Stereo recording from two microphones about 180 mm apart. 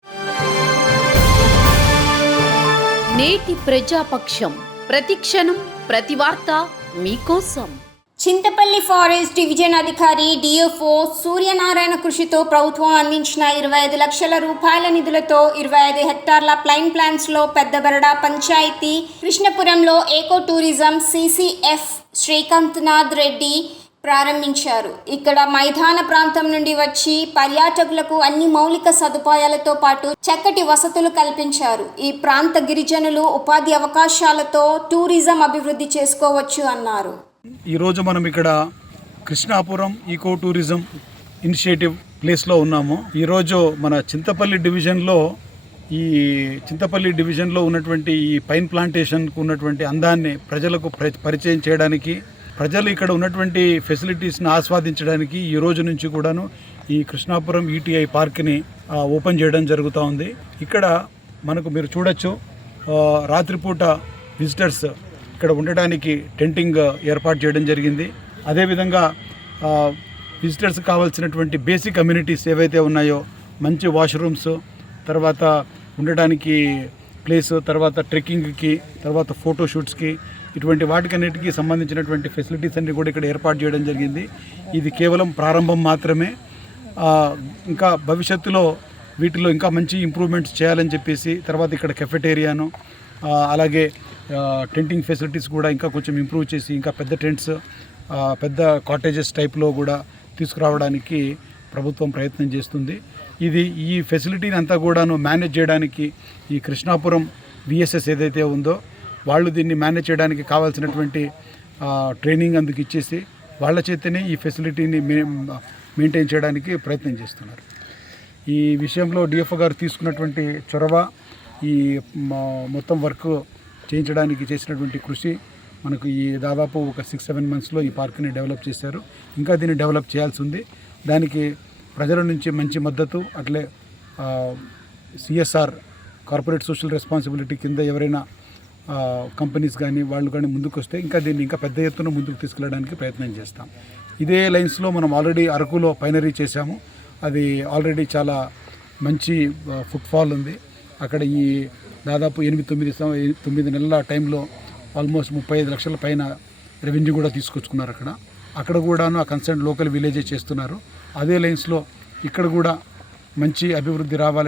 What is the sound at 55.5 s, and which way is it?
A man's voice, 5° left (ahead or behind).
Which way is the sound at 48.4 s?
5° left (ahead or behind).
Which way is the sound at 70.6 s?
10° left (ahead or behind).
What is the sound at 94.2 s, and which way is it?
Speech, 5° left (ahead or behind).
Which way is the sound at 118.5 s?
10° left (ahead or behind).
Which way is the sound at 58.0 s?
10° left (ahead or behind).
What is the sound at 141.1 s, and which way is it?
Speech, 15° left (ahead or behind).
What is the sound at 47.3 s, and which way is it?
A man's voice, 10° left (ahead or behind).